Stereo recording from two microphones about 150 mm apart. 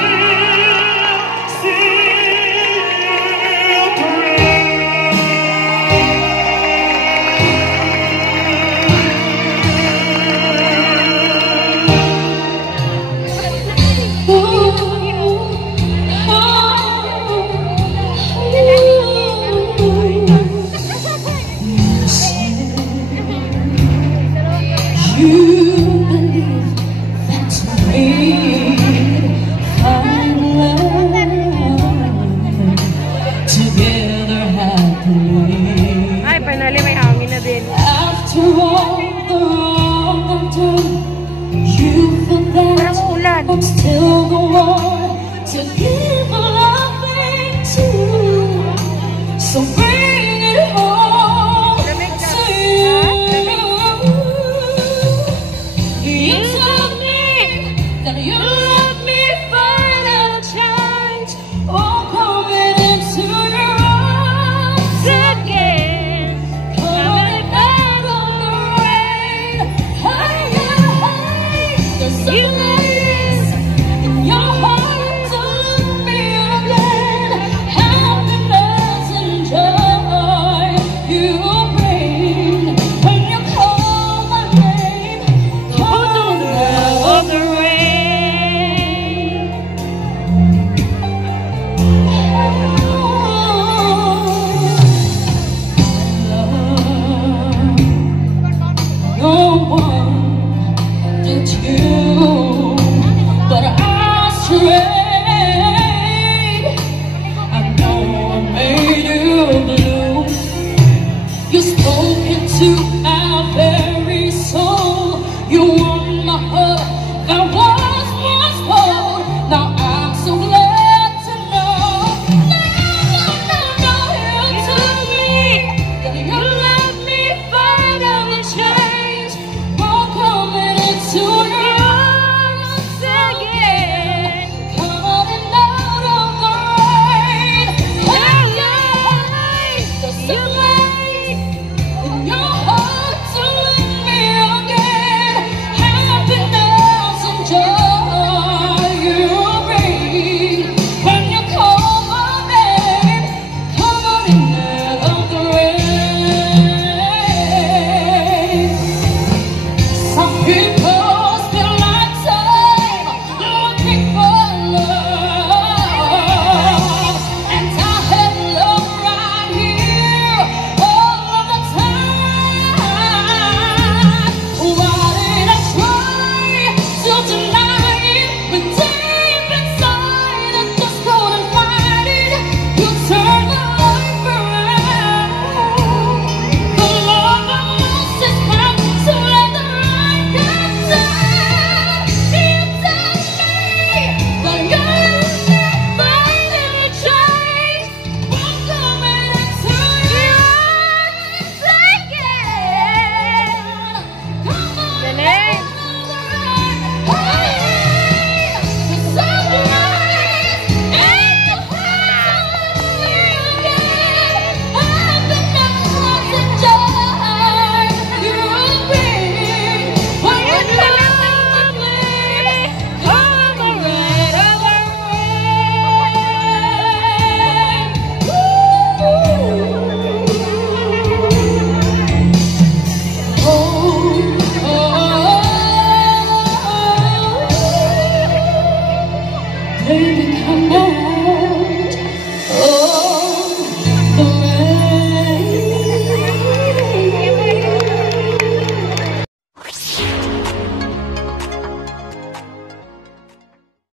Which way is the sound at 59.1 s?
60° right (ahead or behind).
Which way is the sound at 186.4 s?
5° right (ahead or behind).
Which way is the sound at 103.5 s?
10° right (ahead or behind).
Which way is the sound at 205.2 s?
55° right (ahead or behind).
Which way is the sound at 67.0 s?
45° right (ahead or behind).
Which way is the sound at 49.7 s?
10° right (ahead or behind).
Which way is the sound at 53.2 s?
15° right (ahead or behind).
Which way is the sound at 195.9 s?
40° right (ahead or behind).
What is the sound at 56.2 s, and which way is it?
Music, 40° right (ahead or behind).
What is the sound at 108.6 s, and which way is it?
Music, 10° right (ahead or behind).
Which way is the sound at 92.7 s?
10° right (ahead or behind).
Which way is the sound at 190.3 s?
5° right (ahead or behind).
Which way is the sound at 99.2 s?
10° right (ahead or behind).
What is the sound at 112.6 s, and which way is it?
Music, 10° right (ahead or behind).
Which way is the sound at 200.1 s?
60° right (ahead or behind).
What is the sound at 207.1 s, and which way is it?
Music, centre (ahead or behind).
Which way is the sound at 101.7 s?
10° right (ahead or behind).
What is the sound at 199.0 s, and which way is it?
Music, 10° right (ahead or behind).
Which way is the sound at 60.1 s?
45° right (ahead or behind).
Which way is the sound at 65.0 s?
55° right (ahead or behind).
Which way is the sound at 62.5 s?
10° right (ahead or behind).